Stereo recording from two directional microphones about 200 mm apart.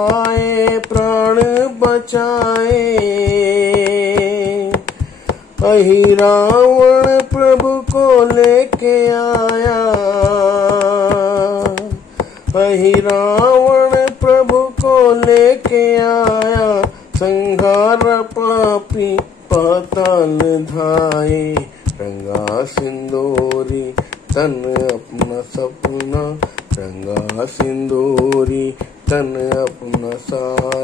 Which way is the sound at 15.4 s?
20° left (ahead or behind).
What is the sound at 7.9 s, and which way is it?
Music, 15° left (ahead or behind).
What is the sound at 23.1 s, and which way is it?
Mantra, 20° left (ahead or behind).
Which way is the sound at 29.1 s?
10° left (ahead or behind).